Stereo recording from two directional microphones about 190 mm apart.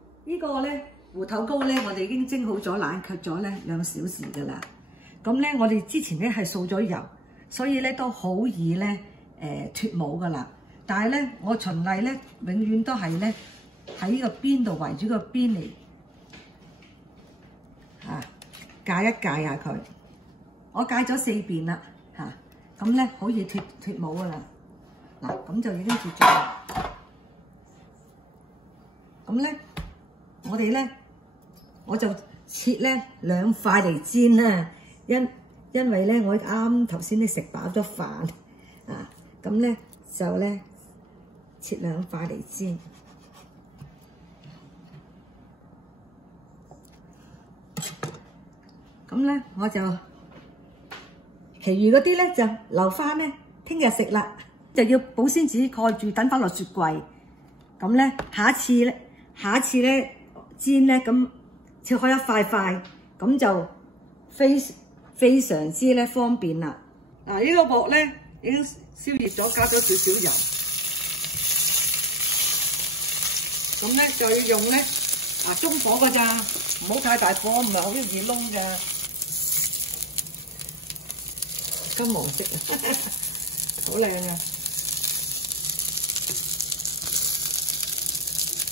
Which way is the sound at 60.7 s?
10° left (ahead or behind).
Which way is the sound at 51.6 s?
30° right (ahead or behind).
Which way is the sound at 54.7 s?
5° left (ahead or behind).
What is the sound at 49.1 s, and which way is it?
A man's voice, 10° right (ahead or behind).